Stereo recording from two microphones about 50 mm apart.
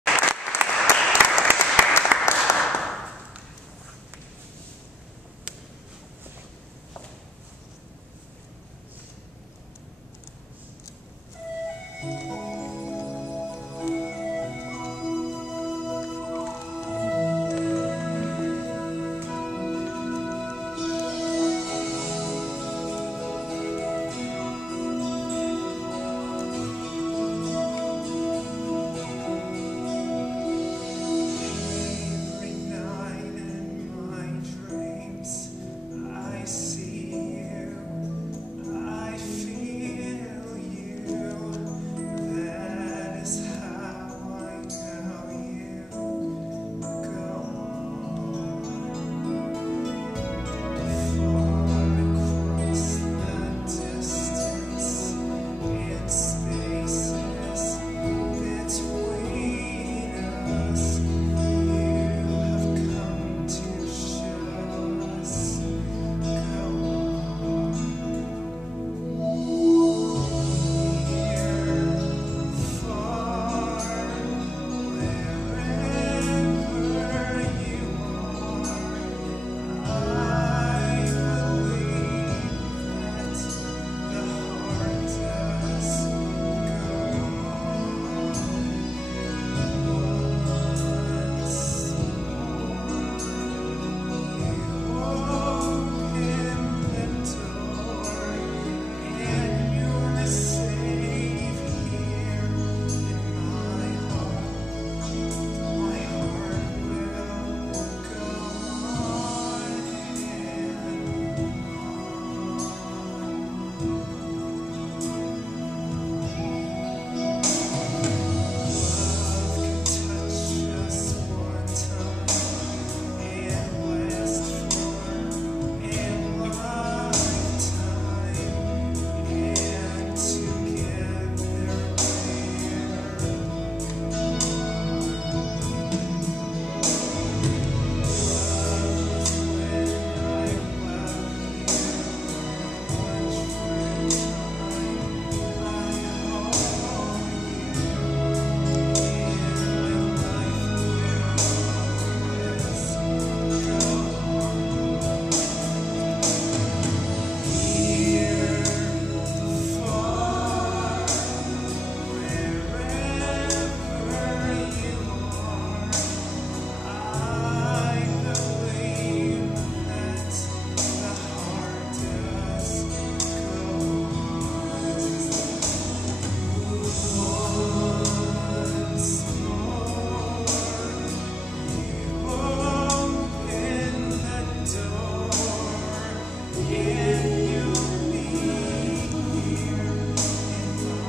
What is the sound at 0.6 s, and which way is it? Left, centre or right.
Applause, right.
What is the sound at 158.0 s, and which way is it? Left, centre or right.
Music, centre.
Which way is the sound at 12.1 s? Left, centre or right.
Centre.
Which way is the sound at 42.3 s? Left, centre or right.
Centre.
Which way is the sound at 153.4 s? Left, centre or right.
Centre.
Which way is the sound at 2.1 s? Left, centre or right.
Right.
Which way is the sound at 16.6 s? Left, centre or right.
Centre.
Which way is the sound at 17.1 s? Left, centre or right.
Centre.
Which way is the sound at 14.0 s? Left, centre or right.
Centre.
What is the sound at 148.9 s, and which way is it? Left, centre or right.
Music, centre.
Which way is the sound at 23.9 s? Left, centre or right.
Centre.